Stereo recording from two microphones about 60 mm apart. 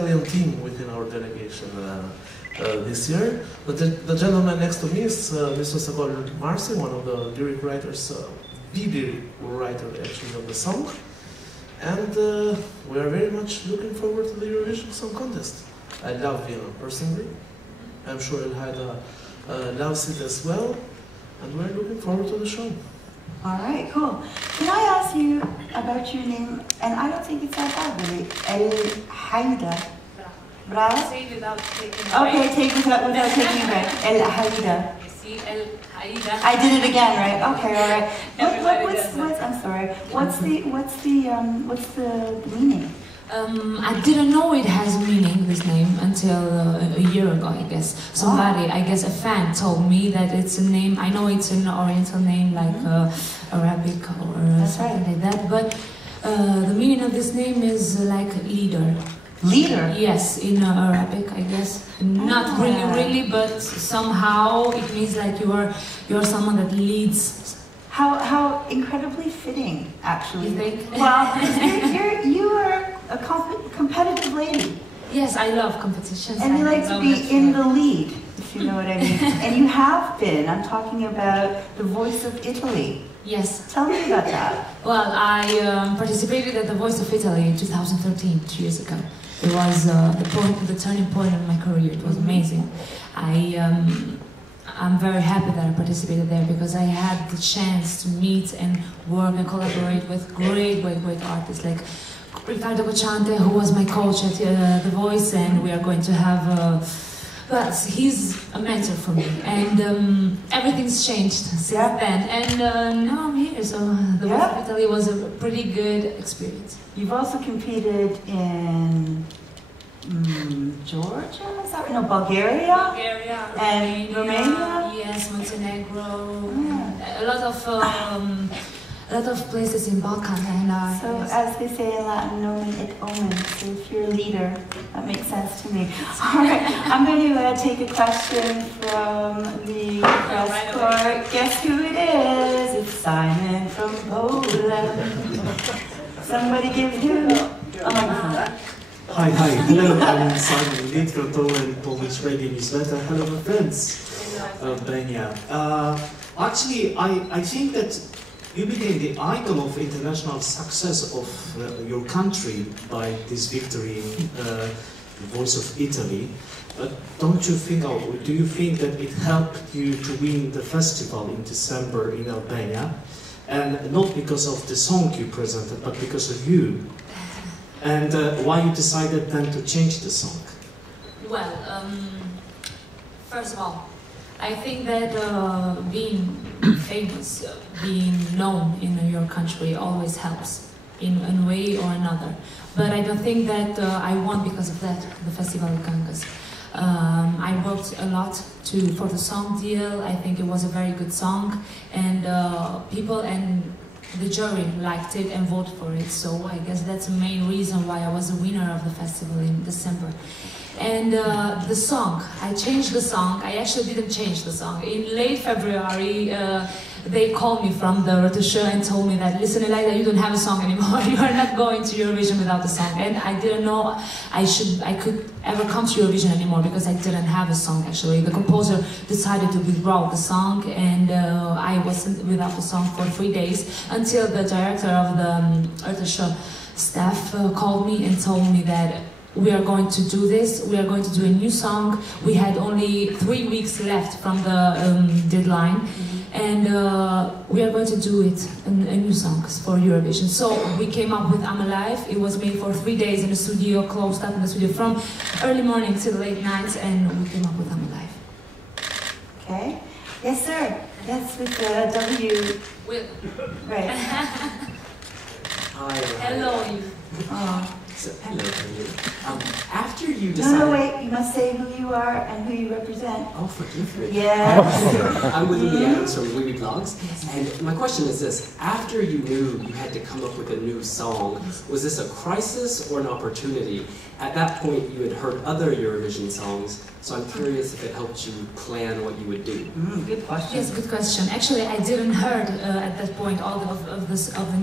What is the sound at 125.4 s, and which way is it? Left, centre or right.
A woman's voice, centre.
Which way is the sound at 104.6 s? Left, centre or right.
Centre.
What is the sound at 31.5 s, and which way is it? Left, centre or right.
Speech, centre.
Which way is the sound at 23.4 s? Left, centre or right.
Centre.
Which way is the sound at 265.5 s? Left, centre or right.
Centre.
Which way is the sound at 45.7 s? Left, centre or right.
Centre.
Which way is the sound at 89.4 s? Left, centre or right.
Centre.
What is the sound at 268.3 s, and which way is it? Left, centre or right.
Speech, centre.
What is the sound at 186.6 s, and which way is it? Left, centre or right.
A woman's voice, right.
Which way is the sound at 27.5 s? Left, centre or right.
Centre.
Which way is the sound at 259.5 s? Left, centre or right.
Centre.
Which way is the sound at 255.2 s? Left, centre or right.
Centre.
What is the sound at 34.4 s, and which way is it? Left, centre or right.
Speech, centre.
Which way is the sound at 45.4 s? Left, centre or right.
Right.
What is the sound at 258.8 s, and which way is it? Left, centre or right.
Shuffling cards, centre.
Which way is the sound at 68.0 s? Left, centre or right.
Centre.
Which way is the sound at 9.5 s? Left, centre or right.
Centre.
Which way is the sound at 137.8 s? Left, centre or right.
Centre.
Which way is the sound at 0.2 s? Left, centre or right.
Centre.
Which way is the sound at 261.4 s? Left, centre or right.
Centre.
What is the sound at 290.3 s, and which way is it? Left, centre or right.
A woman's voice, centre.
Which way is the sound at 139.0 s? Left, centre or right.
Centre.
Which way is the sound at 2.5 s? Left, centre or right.
Centre.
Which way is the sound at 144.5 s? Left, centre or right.
Centre.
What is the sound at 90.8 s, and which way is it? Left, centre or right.
A woman's voice, centre.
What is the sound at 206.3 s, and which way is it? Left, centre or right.
A woman's voice, centre.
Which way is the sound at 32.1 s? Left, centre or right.
Centre.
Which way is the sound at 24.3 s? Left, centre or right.
Centre.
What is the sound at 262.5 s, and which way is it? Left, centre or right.
A woman's voice, centre.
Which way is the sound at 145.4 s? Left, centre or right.
Centre.